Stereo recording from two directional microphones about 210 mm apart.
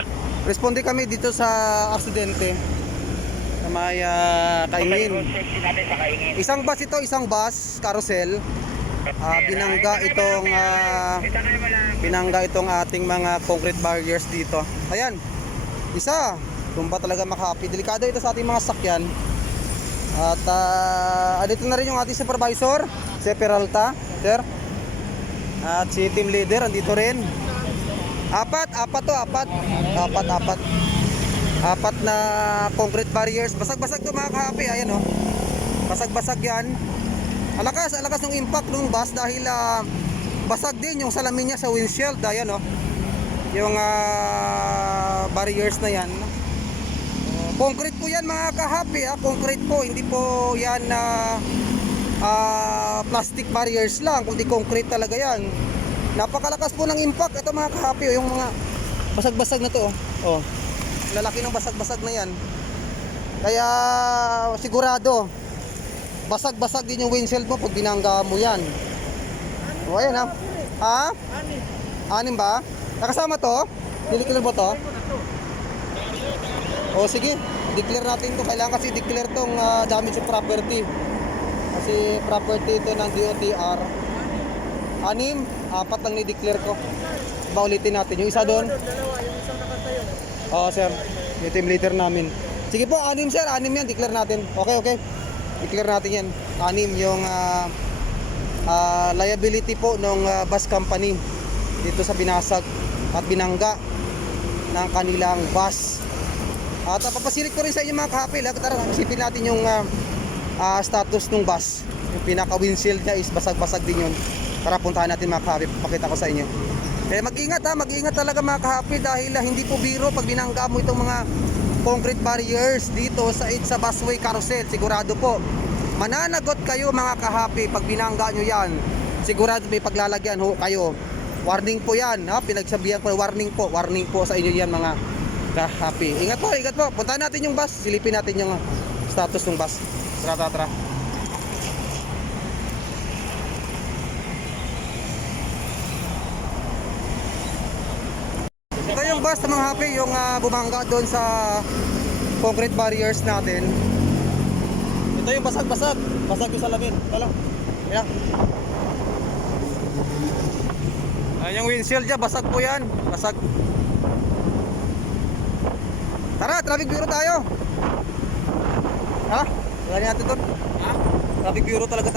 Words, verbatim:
Responde kami dito sa aksidente na may uh, Kaingin. Isang bus ito, isang bus, carousel. Uh, binangga itong uh, binangga itong ating mga concrete barriers dito. Ayan. Isa, tumba talaga makapi. Delikado ito sa ating mga sakyan. At uh, dito na rin yung ating supervisor, si Peralta, sir. At si team leader andito rin. Apat, apat to, apat. Apat, apat. Apat na concrete barriers. Basag-basag to mga kahapi. Ayan oh. Basag-basag yan. Alakas, alakas ng impact ng bus dahil uh, basag din yung salamin niya sa windshield. Ayan oh. Yung uh, barriers na yan. Uh, concrete po yan mga kahapi. Ah. Concrete po. Hindi po yan uh, uh, plastic barriers lang. Kundi concrete talaga yan. Napakalakas po ng impact. Ito mga kahapi, yung mga basag-basag na to. Oh. Lalaki ng basag-basag na yan. Kaya sigurado basag-basag din yung windshield mo pag binangga mo yan. O ayan ha. Ha? Anim ba? Nakasama to? Declare mo to? O sige, declare natin to. Kailangan kasi declare tong uh, damage of property. Kasi property ito ng D O T R. Anim, apat lang ni-declare ko. Baulitin natin. Yung isa doon. Oo, sir. Yung team leader namin. Sige po, anim sir. Anim yan. Declare natin. Okay, okay. Declare natin yan. Anim yung uh, uh, liability po ng uh, bus company dito sa binasag at binangga ng kanilang bus. At uh, papasilik ko rin sa inyo mga kahapil. Tara, isipin natin yung uh, uh, status ng bus. Yung pinaka-windshield niya is basag-basag din yun. Tara, puntahan natin mga kahapit, pakita ko sa inyo. Kaya mag-ingat ha, mag-ingat talaga mga kahapit dahil uh, hindi po biro pag binangga mo itong mga concrete barriers dito sa sa busway carousel. Sigurado po, mananagot kayo mga kahapit pag binangga nyo yan. Sigurado may paglalagyan ho kayo. Warning po yan ha, pinagsabihan po, warning po, warning po sa inyo yan mga kahapit. Ingat po, ingat po. Puntahan natin yung bus, silipin natin yung uh, status ng bus. Tara, tara, tara. Ito yung bus mga happy, yung uh, bumangga doon sa concrete barriers natin. Ito yung basag-basag, basag yung salamin. Tala, ayan. Ayan yung windshield dyan, basag po yan, basag. Tara, traffic bureau tayo. Ha? Tara natin doon. Ha? Traffic bureau talaga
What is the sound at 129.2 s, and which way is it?
Speech, 25° left (ahead or behind).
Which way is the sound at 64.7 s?
20° left (ahead or behind).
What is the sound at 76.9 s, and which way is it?
Speech, 35° left (ahead or behind).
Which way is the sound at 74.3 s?
25° left (ahead or behind).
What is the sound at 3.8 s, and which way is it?
Speech, 10° left (ahead or behind).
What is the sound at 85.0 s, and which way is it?
Speech, 25° left (ahead or behind).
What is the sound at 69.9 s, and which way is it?
Speech, 15° left (ahead or behind).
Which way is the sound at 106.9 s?
20° left (ahead or behind).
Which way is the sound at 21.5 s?
15° left (ahead or behind).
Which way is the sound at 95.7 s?
20° left (ahead or behind).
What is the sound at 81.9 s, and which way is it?
Speech, 25° left (ahead or behind).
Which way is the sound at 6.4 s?
10° left (ahead or behind).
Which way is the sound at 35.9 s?
10° left (ahead or behind).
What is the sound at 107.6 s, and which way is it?
Speech, 20° left (ahead or behind).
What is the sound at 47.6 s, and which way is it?
Speech, 20° left (ahead or behind).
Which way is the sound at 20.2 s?
20° left (ahead or behind).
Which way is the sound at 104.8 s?
20° left (ahead or behind).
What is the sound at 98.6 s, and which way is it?
Speech, 20° left (ahead or behind).